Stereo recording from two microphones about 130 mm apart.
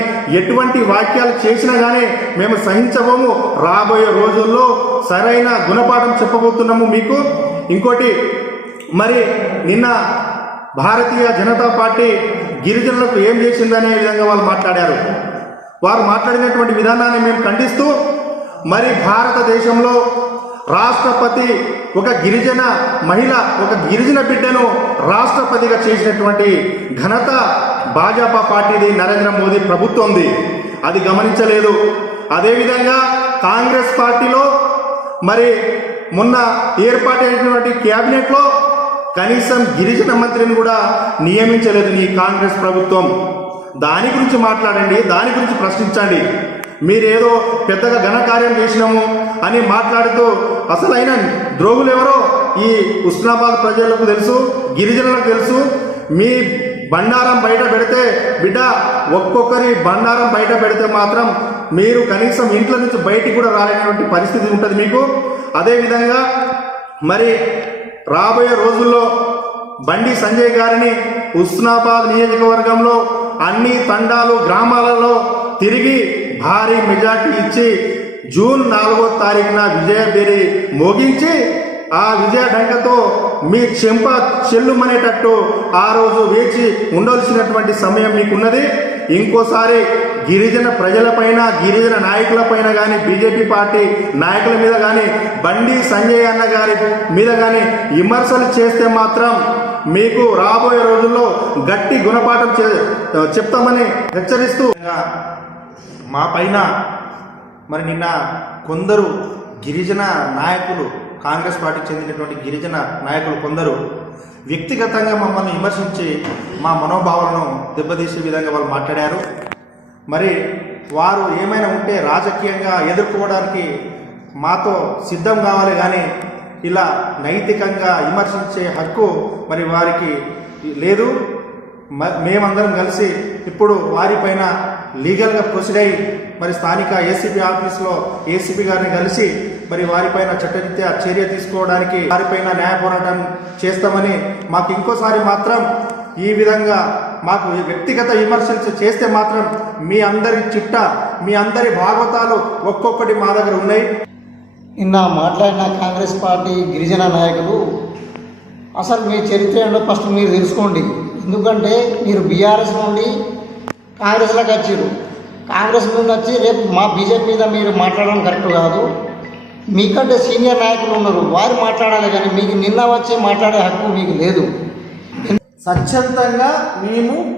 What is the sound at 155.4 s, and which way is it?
A man's voice, centre (ahead or behind).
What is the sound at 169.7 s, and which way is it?
A man's voice, 5° left (ahead or behind).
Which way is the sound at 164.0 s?
5° left (ahead or behind).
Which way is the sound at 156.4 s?
25° right (ahead or behind).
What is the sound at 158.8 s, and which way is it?
A woman's voice, 5° left (ahead or behind).